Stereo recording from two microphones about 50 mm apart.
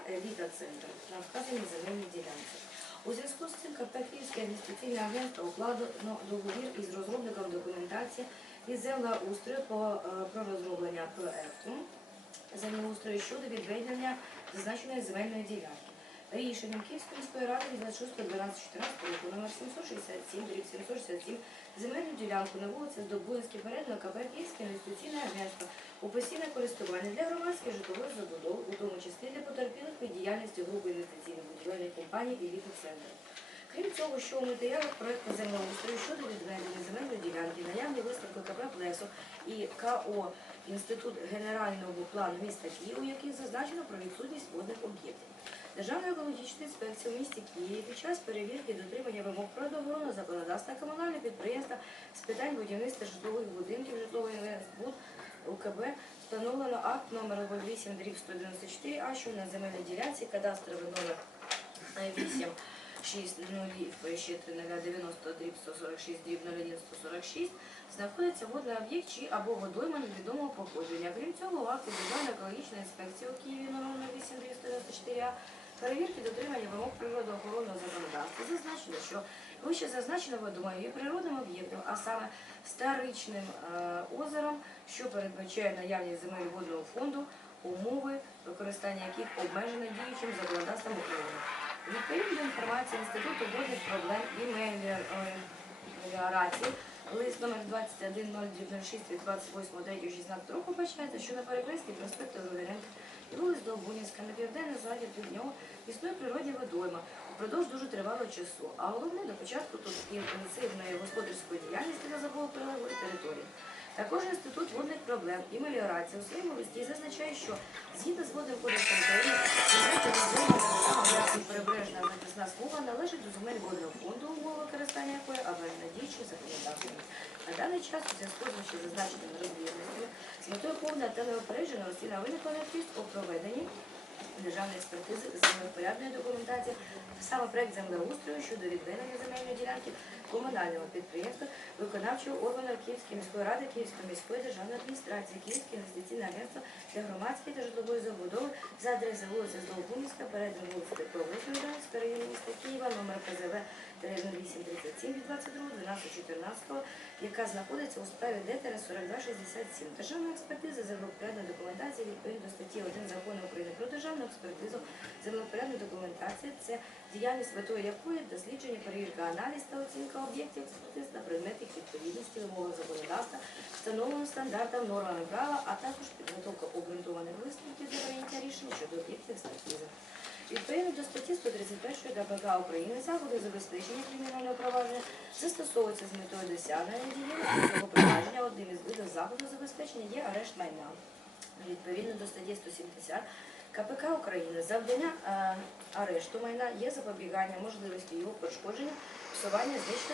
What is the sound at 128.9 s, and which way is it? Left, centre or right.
Speech, centre.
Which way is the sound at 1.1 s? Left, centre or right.
Centre.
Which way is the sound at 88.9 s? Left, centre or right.
Centre.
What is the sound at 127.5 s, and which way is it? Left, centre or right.
Speech, centre.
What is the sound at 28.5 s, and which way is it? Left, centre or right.
Speech, centre.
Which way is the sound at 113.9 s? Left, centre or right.
Centre.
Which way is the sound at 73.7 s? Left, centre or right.
Centre.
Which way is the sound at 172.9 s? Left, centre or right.
Centre.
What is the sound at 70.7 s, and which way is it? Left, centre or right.
A woman's voice, centre.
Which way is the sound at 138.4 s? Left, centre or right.
Centre.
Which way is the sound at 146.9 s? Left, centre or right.
Centre.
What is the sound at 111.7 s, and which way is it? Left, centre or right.
Music, centre.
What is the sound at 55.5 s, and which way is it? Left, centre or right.
Speech, centre.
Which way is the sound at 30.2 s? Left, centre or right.
Centre.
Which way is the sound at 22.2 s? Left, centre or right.
Centre.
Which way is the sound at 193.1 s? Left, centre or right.
Centre.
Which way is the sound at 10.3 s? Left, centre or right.
Centre.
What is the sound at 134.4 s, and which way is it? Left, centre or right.
A woman's voice, centre.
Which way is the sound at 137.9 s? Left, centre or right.
Centre.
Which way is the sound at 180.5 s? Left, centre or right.
Centre.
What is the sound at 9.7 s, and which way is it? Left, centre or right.
Speech, right.